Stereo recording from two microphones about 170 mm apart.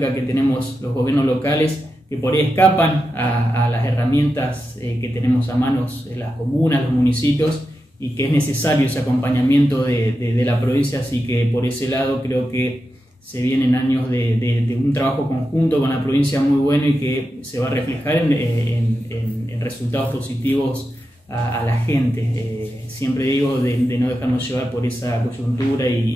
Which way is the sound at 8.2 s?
15° left (ahead or behind).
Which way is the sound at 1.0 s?
20° left (ahead or behind).